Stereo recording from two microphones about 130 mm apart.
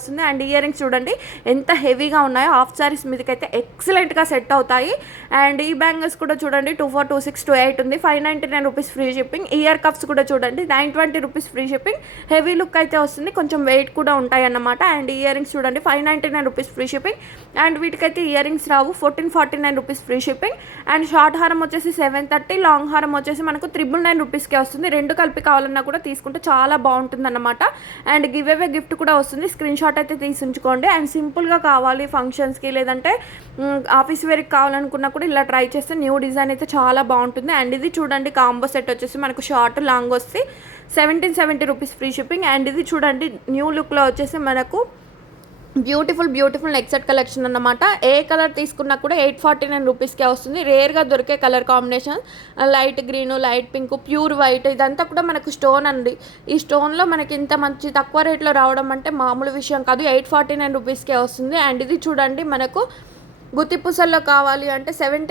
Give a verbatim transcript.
And ear rings చూడండి ఎంత హెవీగా ఉన్నాయో, హాఫ్ సారీస్ మీదకి అయితే ఎక్సలెంట్గా సెట్ అవుతాయి. అండ్ ఈ బ్యాంగిల్స్ కూడా చూడండి two four two six two eight ఉంది, five ninety nine rupees free shipping. Ear cups కూడా చూడండి nine twenty rupees free shipping. Heavy look అయితే వస్తుంది, కొంచెం వెయిట్ కూడా ఉంటాయి అన్నమాట. అండ్ ఇయర్ రింగ్స్ చూడండి five ninety nine rupees free shipping. And వీటికైతే ear rings Rao, fourteen forty nine rupees free shipping. And short హారం వచ్చేసి సెవెన్ థర్టీ, లాంగ్ హారం వచ్చేసి మనకు త్రిబుల్ నైన్ రూపీస్కే వస్తుంది. రెండు కలిపి కావాలన్నా కూడా తీసుకుంటే చాలా బాగుంటుంది అన్నమాట. అండ్ గివ్ అవే గిఫ్ట్ కూడా వస్తుంది, స్క్రీన్ షాట్ అయితే తీసి ఉంచుకోండి. అండ్ సింపుల్గా కావాలి ఫంక్షన్స్కి లేదంటే ఆఫీస్ వేర్కి కావాలనుకున్నా కూడా ఇలా ట్రై చేస్తే న్యూ డిజైన్ అయితే చాలా బాగుంటుంది. అండ్ ఇది చూడండి కాంబో సెట్ వచ్చేసి మనకు షార్ట్ లాంగ్ వస్తే seventeen seventy rupees free shipping. And ఇది చూడండి న్యూ లుక్లో వచ్చేసి మనకు beautiful beautiful neck set collection అన్నమాట. ఏ కలర్ తీసుకున్నా కూడా ఎయిట్ ఫార్టీ నైన్ రూపీస్కే వస్తుంది. రేర్గా దొరికే colour combination, light green, light pink, pure white, ఇదంతా కూడా మనకు స్టోన్ అండి. ఈ స్టోన్లో మనకి ఇంత మంచి తక్కువ రేట్లో రావడం అంటే మామూలు విషయం కాదు. ఎయిట్ ఫార్టీ నైన్ రూపీస్కే వస్తుంది. అండ్ ఇది చూడండి మనకు గుత్తి పూసల్లో కావాలి అంటే సెవెంటీ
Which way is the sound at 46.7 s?
35° right (ahead or behind).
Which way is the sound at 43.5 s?
15° right (ahead or behind).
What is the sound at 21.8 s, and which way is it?
A woman's voice, 25° right (ahead or behind).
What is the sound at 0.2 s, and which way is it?
A woman's voice, 20° right (ahead or behind).